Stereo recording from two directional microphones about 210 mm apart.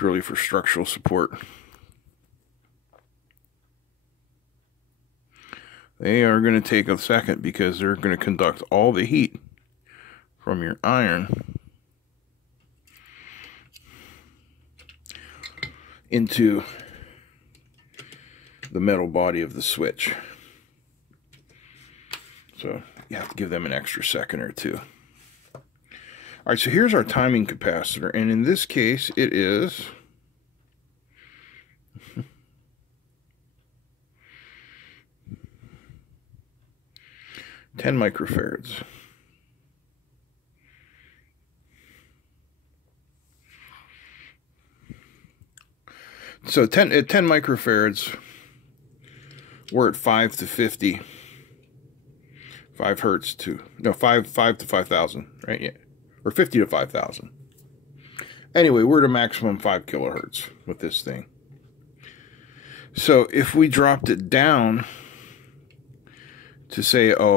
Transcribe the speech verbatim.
purely for structural support. They are going to take a second because they're going to conduct all the heat from your iron into the metal body of the switch. So you have to give them an extra second or two. Alright, so here's our timing capacitor, and in this case it is ten microfarads. So ten, at ten microfarads, we're at five to fifty. five hertz to, no, five, five to five thousand, right? Yeah. Or fifty to five thousand. Anyway, we're at a maximum five kilohertz with this thing. So if we dropped it down to say, oh,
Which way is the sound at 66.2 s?
40° left (ahead or behind).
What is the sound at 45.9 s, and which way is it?
Speech, 40° left (ahead or behind).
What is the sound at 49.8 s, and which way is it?
Speech, 35° left (ahead or behind).